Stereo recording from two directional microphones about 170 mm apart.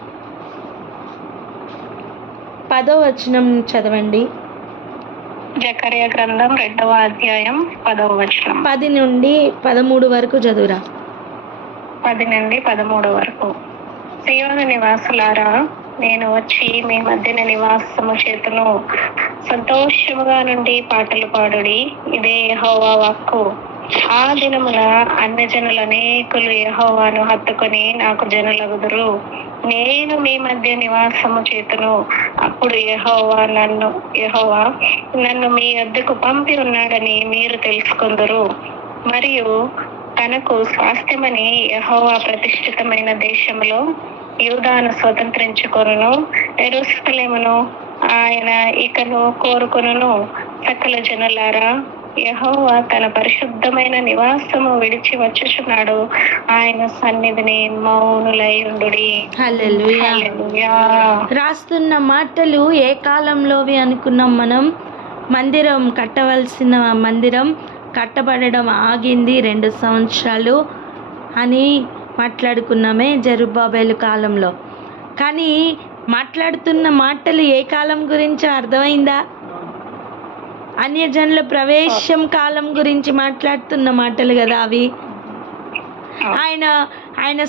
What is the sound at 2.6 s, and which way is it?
A woman's voice, 55° right (ahead or behind).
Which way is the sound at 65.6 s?
55° right (ahead or behind).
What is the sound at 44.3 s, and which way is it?
A woman's voice, 45° right (ahead or behind).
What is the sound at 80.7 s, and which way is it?
A woman's voice, 60° right (ahead or behind).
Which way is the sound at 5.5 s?
55° right (ahead or behind).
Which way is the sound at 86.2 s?
55° right (ahead or behind).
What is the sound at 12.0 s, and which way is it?
A woman's voice, 55° right (ahead or behind).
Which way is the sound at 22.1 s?
45° right (ahead or behind).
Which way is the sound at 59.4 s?
60° right (ahead or behind).